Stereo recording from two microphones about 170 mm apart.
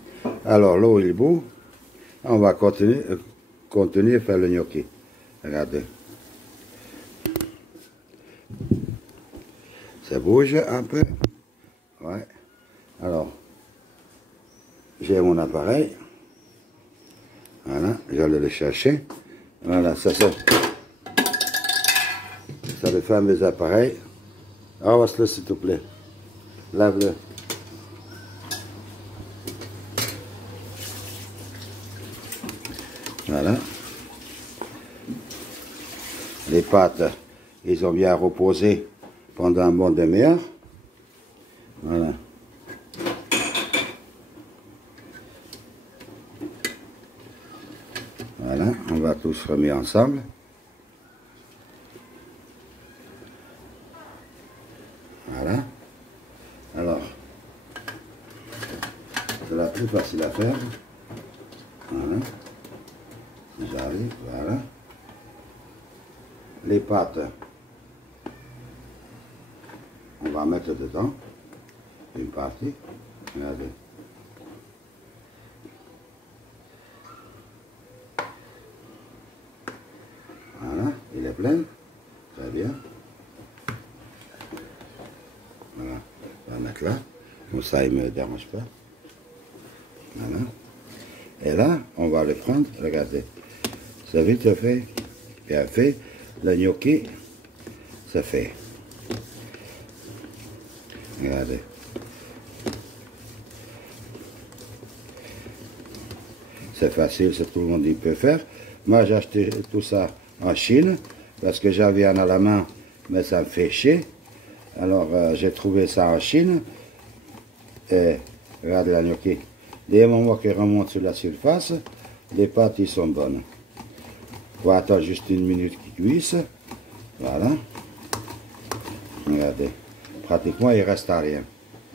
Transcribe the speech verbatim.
Alors l'eau il bout, on va continuer, continuer à faire le gnocchi. Regardez. Ça bouge un peu. Ouais. Alors, j'ai mon appareil. Voilà, j'allais le chercher. Voilà, ça c'est. C'est le fameux appareil. Avance-le s'il te plaît. Lave-le. Voilà. Les pâtes, ils ont bien reposé pendant un bon demi-heure. Voilà. Voilà, on va tous remettre ensemble. Voilà. Alors, c'est la plus facile à faire. Voilà. Si j'arrive, voilà. Les pâtes, on va mettre dedans une partie. Regardez. Voilà, il est plein. Très bien. Voilà, on va mettre là. Comme ça, il ne me dérange pas. Voilà. Et là, on va le prendre. Regardez. C'est vite fait. Bien fait. Le gnocchi, c'est fait. Regardez. C'est facile, c'est tout le monde qui peut faire. Moi, j'ai acheté tout ça en Chine parce que j'avais un à la main, mais ça me fait chier. Alors, euh, j'ai trouvé ça en Chine. Et regardez la gnocchi. Dès le moment qu'elle remonte sur la surface, les pâtes ils sont bonnes. Il faut attendre juste une minute qu'ils cuisent. Voilà. Regardez. Pratiquement, il ne reste à rien.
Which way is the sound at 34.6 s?
40° right (ahead or behind).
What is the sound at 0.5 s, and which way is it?
Speech, centre (ahead or behind).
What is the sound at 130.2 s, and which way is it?
Speech, 45° right (ahead or behind).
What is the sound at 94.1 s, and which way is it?
Speech, 60° right (ahead or behind).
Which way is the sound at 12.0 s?
10° right (ahead or behind).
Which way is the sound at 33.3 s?
Centre (ahead or behind).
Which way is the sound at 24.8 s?
10° left (ahead or behind).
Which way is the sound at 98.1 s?
60° right (ahead or behind).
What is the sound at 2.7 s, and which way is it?
Speech, 10° left (ahead or behind).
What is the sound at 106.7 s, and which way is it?
Speech, 55° right (ahead or behind).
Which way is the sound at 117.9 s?
50° right (ahead or behind).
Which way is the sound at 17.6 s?
5° right (ahead or behind).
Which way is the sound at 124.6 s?
45° right (ahead or behind).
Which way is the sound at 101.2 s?
60° right (ahead or behind).